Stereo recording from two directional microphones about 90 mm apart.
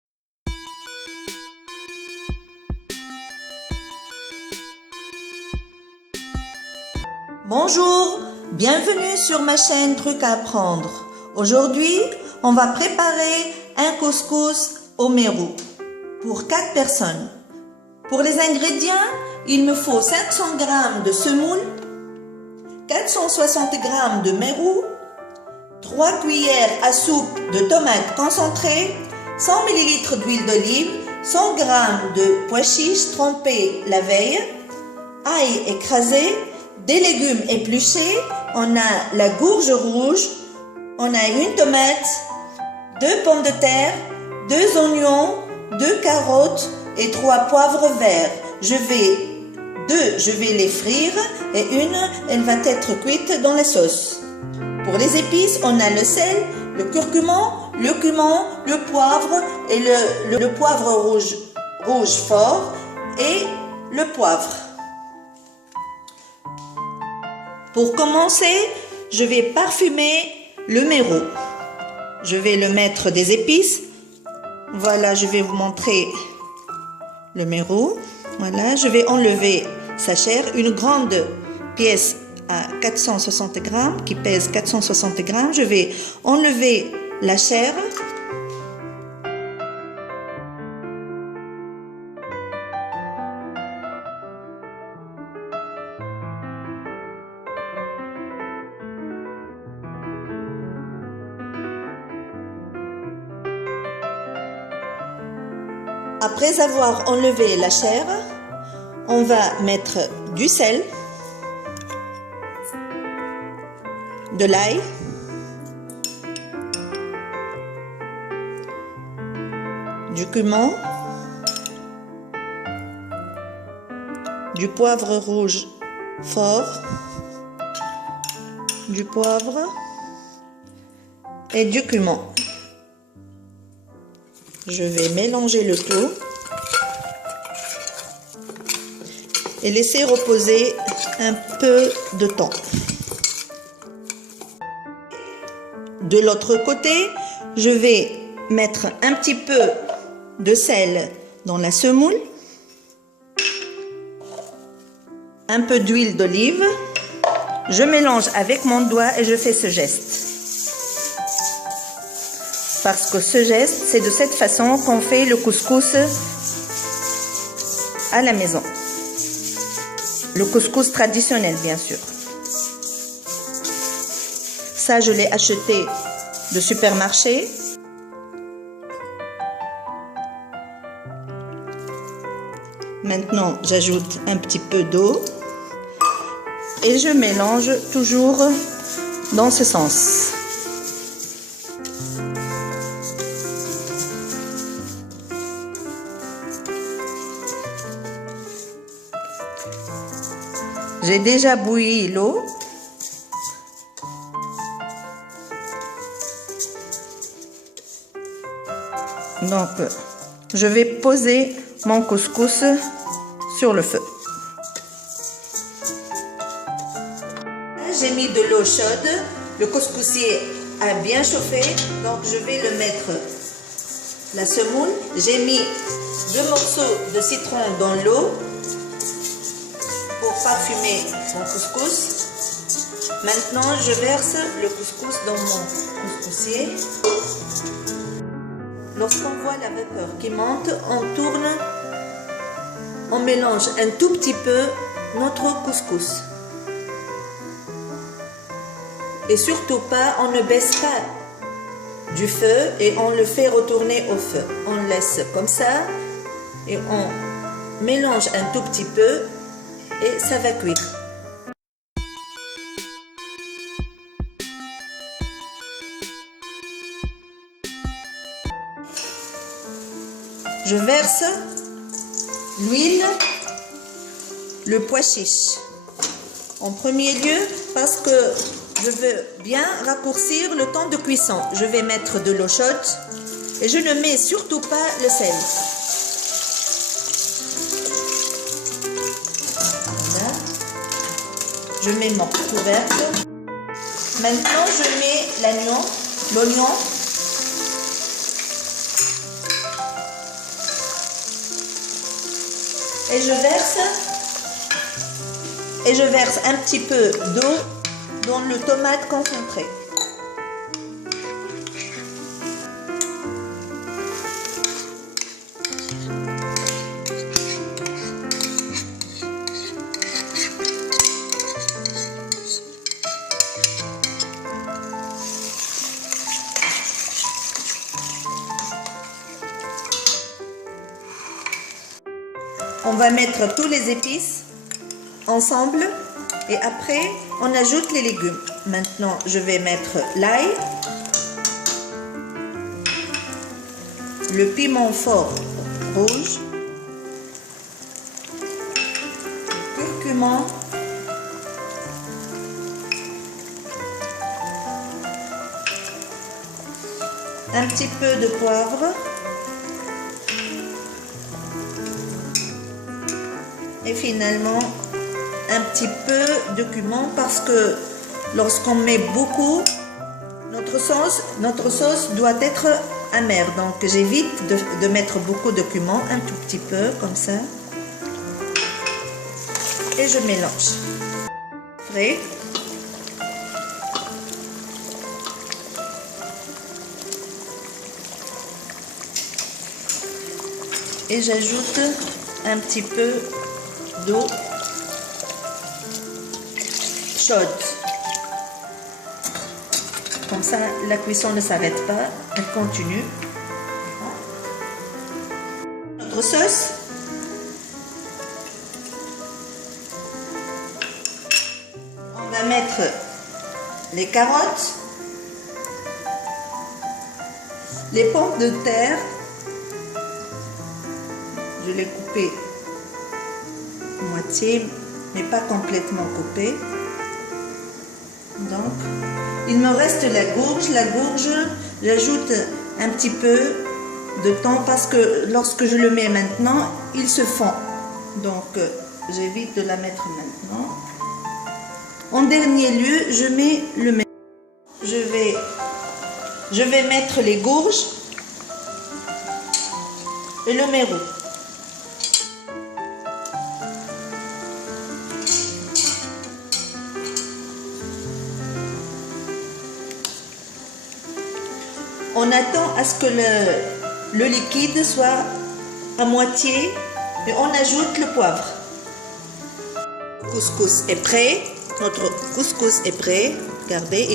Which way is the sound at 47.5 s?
35° right (ahead or behind).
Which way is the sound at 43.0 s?
35° right (ahead or behind).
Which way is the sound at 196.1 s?
5° left (ahead or behind).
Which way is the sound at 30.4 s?
35° right (ahead or behind).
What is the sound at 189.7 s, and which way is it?
Speech, 35° right (ahead or behind).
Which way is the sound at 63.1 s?
30° right (ahead or behind).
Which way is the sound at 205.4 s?
5° right (ahead or behind).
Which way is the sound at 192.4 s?
5° right (ahead or behind).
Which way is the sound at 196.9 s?
5° right (ahead or behind).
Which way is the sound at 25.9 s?
45° right (ahead or behind).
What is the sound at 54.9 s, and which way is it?
Speech, 50° right (ahead or behind).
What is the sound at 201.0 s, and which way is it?
Speech, 30° right (ahead or behind).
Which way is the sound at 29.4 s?
30° right (ahead or behind).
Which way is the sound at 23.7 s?
45° right (ahead or behind).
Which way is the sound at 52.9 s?
55° right (ahead or behind).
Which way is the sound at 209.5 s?
30° right (ahead or behind).